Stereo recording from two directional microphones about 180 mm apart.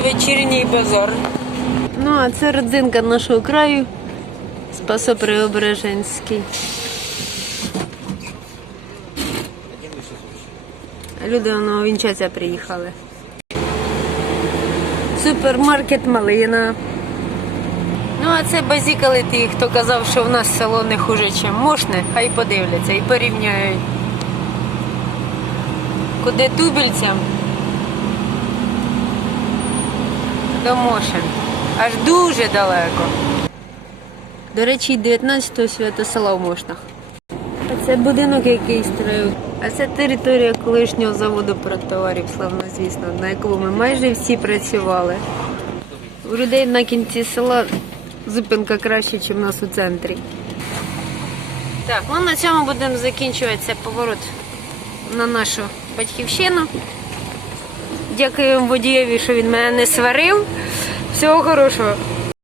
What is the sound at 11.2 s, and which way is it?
Speech, 10° right (ahead or behind).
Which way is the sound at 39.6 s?
Centre (ahead or behind).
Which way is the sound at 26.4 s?
25° left (ahead or behind).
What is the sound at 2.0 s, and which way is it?
Speech, 10° right (ahead or behind).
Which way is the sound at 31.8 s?
Centre (ahead or behind).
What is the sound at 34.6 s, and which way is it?
Speech, 25° right (ahead or behind).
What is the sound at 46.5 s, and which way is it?
Speech, 5° right (ahead or behind).